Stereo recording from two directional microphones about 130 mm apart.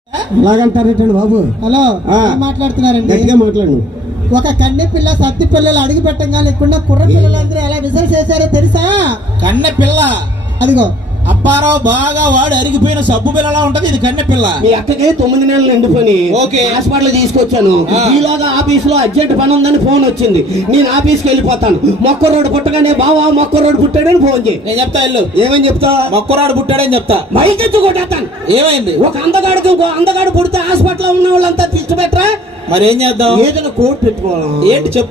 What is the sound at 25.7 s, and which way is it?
A man's voice, 50° right (ahead or behind).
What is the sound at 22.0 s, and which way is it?
A man's voice, 50° right (ahead or behind).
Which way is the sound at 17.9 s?
55° right (ahead or behind).